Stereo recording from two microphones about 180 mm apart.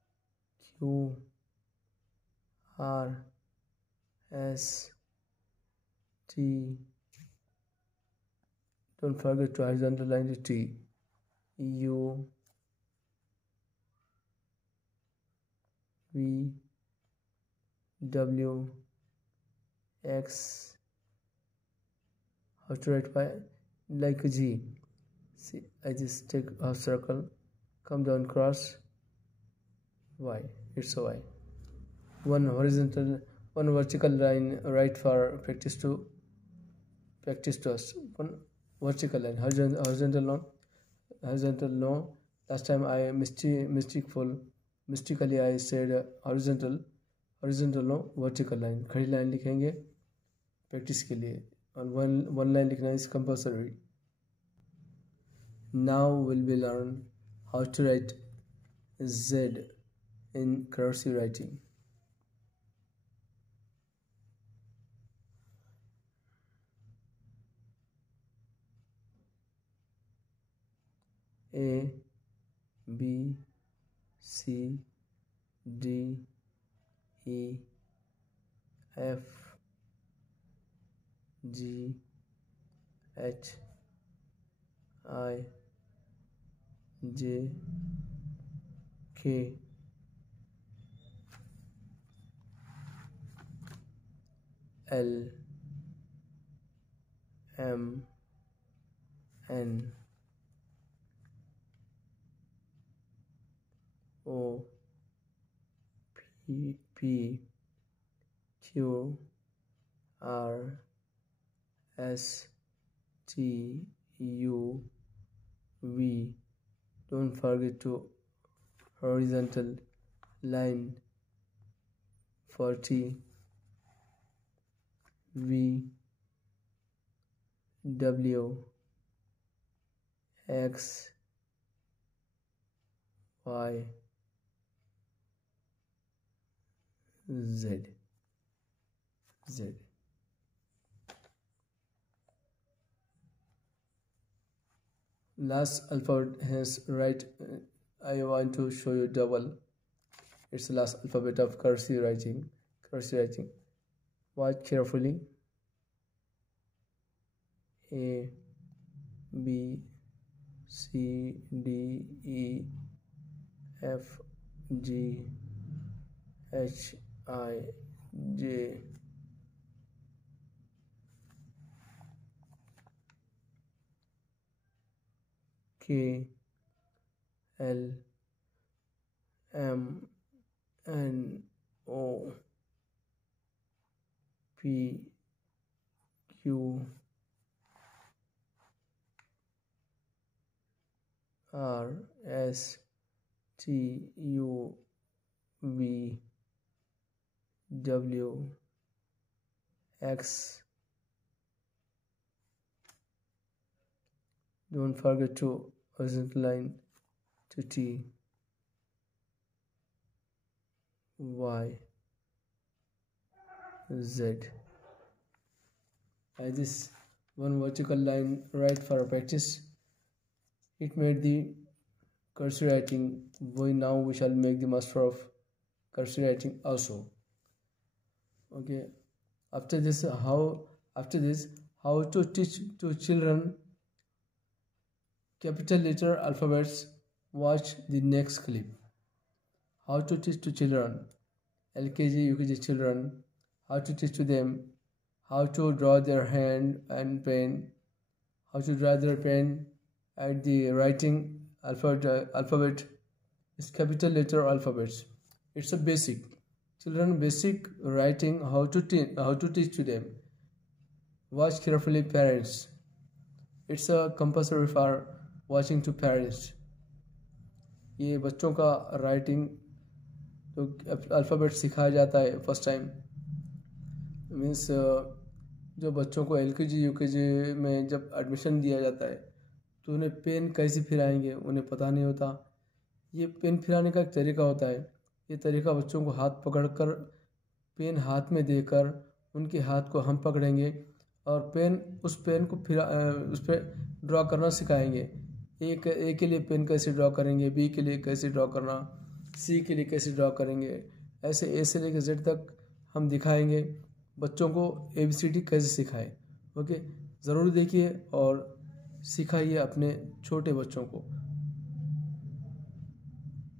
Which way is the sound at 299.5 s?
35° left (ahead or behind).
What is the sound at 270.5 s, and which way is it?
Speech, 25° left (ahead or behind).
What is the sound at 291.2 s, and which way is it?
Speech, 25° left (ahead or behind).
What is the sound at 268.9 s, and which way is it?
Speech, 25° left (ahead or behind).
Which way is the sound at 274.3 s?
20° left (ahead or behind).